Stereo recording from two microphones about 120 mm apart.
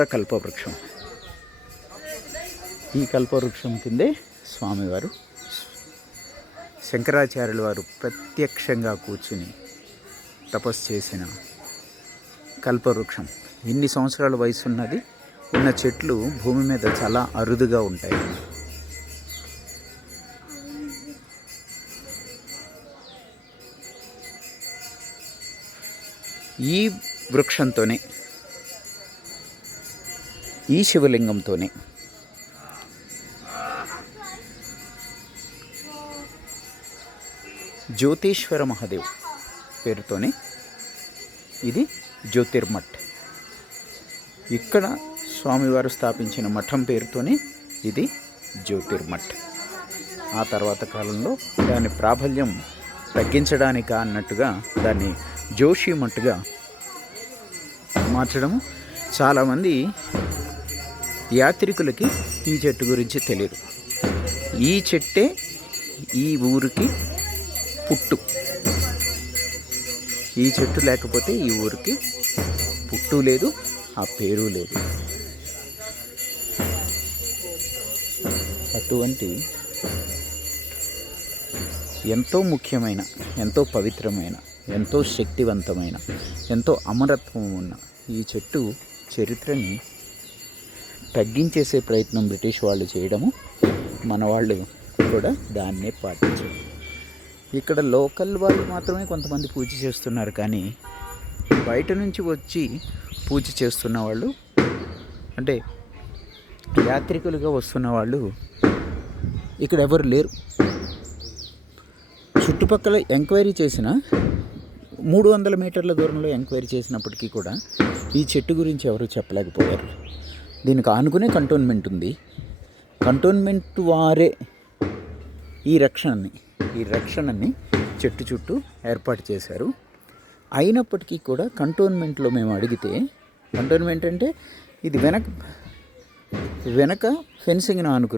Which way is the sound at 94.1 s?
65° right (ahead or behind).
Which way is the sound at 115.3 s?
90° right.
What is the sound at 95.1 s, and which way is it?
Speech, 65° right (ahead or behind).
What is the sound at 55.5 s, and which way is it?
Speech, 15° right (ahead or behind).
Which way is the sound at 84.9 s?
55° right (ahead or behind).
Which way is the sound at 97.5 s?
35° right (ahead or behind).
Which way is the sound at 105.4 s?
10° right (ahead or behind).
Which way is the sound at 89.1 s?
30° right (ahead or behind).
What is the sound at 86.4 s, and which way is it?
Speech, 45° right (ahead or behind).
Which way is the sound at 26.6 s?
Centre (ahead or behind).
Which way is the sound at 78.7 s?
55° right (ahead or behind).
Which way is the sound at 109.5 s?
45° right (ahead or behind).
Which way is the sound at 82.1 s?
15° right (ahead or behind).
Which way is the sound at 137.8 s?
20° right (ahead or behind).